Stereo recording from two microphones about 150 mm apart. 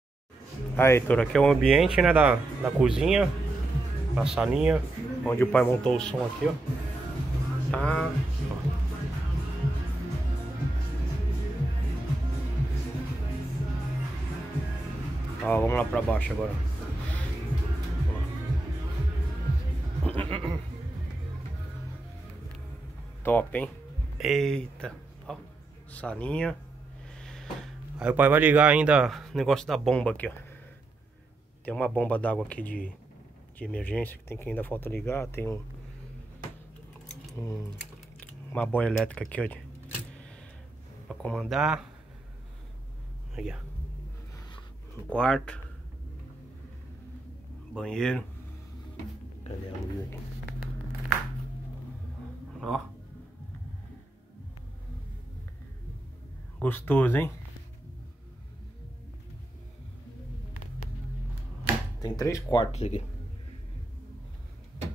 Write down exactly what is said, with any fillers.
Aí, Heitor, aqui é o ambiente, né, da, da cozinha, da salinha, onde o pai montou o som aqui, ó. Tá. Ó, vamos lá pra baixo agora. Top, hein? Eita, ó, salinha. Aí o pai vai ligar ainda o negócio da bomba aqui, ó. Tem uma bomba d'água aqui de, de emergência que tem que ainda falta ligar. Tem um, um uma boia elétrica aqui, ó, de, pra comandar. Aí, ó. Um quarto. Banheiro. Cadê a luz aqui? Ó. Gostoso, hein? Tem três quartos aqui.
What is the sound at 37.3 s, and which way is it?
Speech, 20° left (ahead or behind).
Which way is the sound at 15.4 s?
10° left (ahead or behind).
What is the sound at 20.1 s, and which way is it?
Goat, 40° right (ahead or behind).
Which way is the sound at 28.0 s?
10° right (ahead or behind).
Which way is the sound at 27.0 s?
5° left (ahead or behind).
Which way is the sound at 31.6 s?
10° left (ahead or behind).